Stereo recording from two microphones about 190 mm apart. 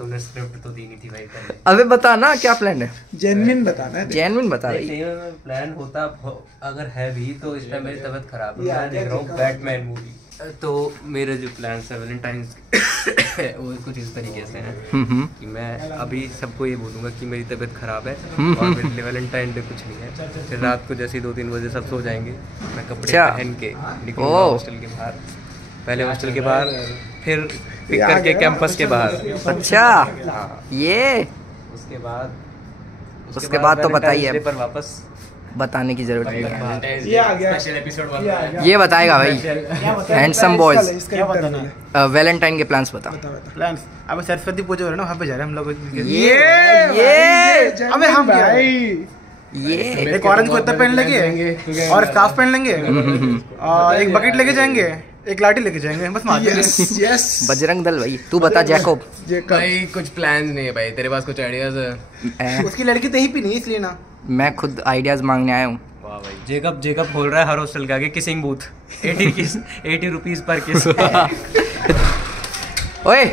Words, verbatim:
तुमने स्क्रिप्ट तो दी नहीं थी भाई पहले। अबे बता ना क्या प्लान है, जेन्युइन बताना है, जेन्युइन बता भाई। प्लान होता अगर है भी तो इस टाइम मेरी तबीयत खराब है, मैं देख रहा हूँ बैटमैन मूवी। तो मेरे जो प्लान है वैलेंटाइंस वो कुछ इस तरीके से हैं कि मैं अभी सबको ये बोलूँगा कि मेरी तबीयत ख़राब है और मेरे लिए वैलेंटाइन डे कुछ नहीं है। फिर रात को जैसे दो तीन बजे सब सो जाएंगे, मैं कपड़े पहन के निकलूँगा हॉस्टल के बाहर, पहले हॉस्टल के बाहर फिर पिक करके कैंपस के बाहर। अच्छा हाँ। ये उसके बाद उसके बाद तो बताइए, पर वापस बताने की जरूरत नहीं है, ये आ गया स्पेशल एपिसोड, ये बताएगा भाई हैंडसम बॉयज। वैलेंटाइन के प्लान्स बता। प्लान्स अबे सरस्वती पूजा हो रहा है ना, वहाँ पे जा रहे हैं हम लोग। ये ये अबे हम क्या ये एक ऑरेंज कुर्ता पहन लेंगे और स्कार्फ पहन लेंगे और एक बकेट लेके जाएंगे, एक लाठी लेके जाएंगे, बस मार देंगे। यस यस बजरंग दल भाई। तू बता जैकोब। भाई कुछ प्लान नहीं है भाई, तेरे पास कुछ आइडियाज है? उसकी लड़की तो ही भी नहीं, इसलिए ना मैं खुद आइडियाज मांगने आया हूँ। वाह भाई। जेकब जेकब खोल रहा है हर हॉस्टल के आगे kissing booth, eighty eighty rupees per किस। ओए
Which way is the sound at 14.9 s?
10° right (ahead or behind).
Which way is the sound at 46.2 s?
70° left (ahead or behind).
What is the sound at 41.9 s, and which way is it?
Speech, 5° right (ahead or behind).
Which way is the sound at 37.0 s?
35° left (ahead or behind).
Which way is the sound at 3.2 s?
45° left (ahead or behind).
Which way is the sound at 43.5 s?
5° left (ahead or behind).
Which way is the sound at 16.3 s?
Centre (ahead or behind).